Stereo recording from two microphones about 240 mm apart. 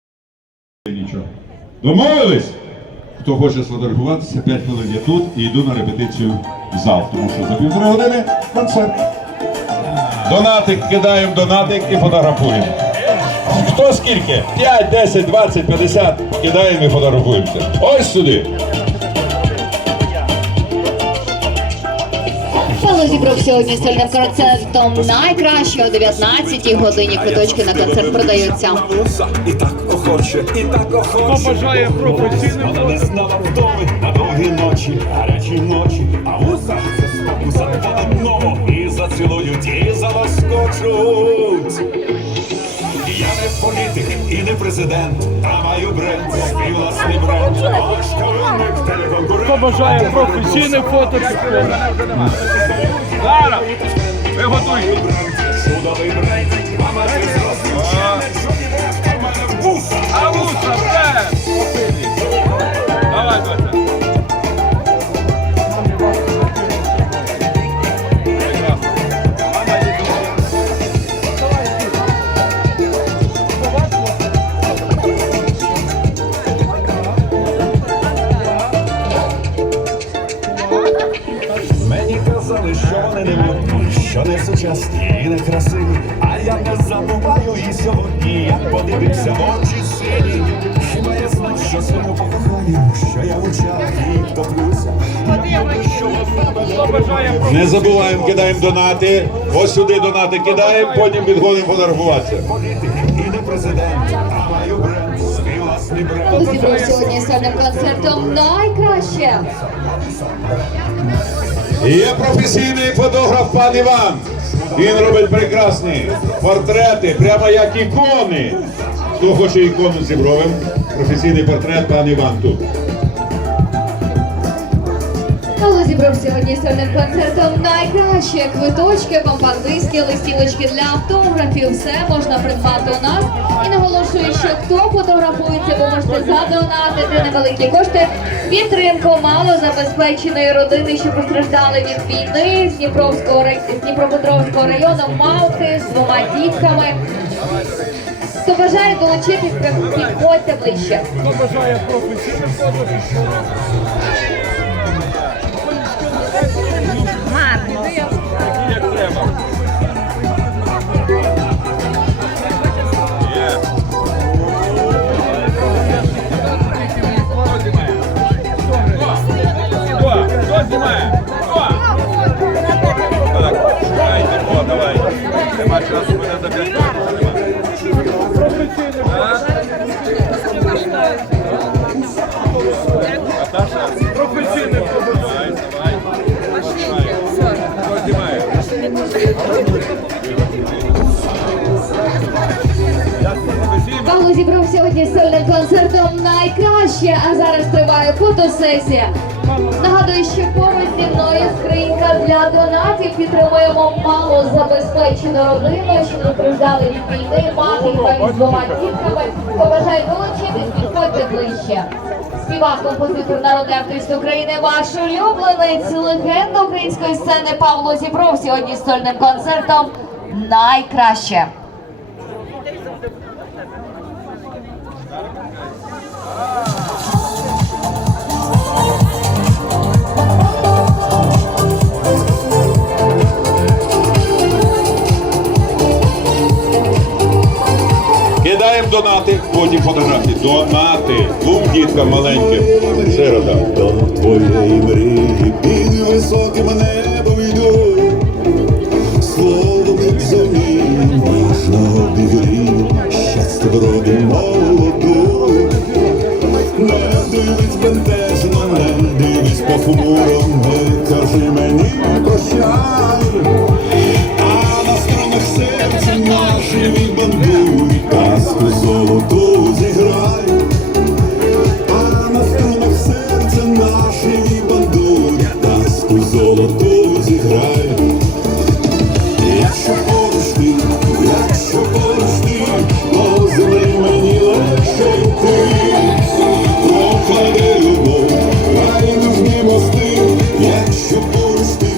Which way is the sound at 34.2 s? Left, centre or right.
Right.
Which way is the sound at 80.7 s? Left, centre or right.
Centre.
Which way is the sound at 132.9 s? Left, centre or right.
Right.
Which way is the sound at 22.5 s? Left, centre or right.
Right.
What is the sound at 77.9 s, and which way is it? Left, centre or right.
Music, right.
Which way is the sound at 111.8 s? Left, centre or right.
Right.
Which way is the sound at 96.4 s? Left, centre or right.
Right.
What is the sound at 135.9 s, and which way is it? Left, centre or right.
Speech, right.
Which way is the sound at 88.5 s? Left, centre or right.
Right.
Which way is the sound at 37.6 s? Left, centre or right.
Right.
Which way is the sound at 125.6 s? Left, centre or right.
Right.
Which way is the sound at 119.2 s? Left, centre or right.
Right.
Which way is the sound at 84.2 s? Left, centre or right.
Right.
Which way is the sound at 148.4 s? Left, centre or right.
Right.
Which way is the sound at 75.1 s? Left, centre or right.
Right.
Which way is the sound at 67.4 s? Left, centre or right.
Right.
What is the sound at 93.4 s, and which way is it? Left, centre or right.
Music, right.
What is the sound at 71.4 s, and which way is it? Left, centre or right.
Music, right.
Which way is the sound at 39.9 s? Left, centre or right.
Right.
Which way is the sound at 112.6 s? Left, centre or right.
Right.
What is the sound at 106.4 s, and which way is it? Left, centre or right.
A man's voice, right.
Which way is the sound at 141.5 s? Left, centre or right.
Right.